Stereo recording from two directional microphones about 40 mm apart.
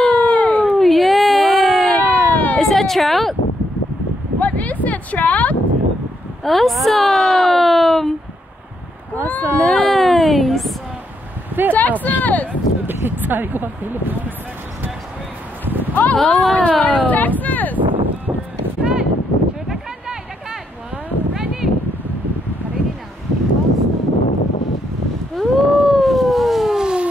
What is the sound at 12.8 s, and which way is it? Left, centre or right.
Speech, right.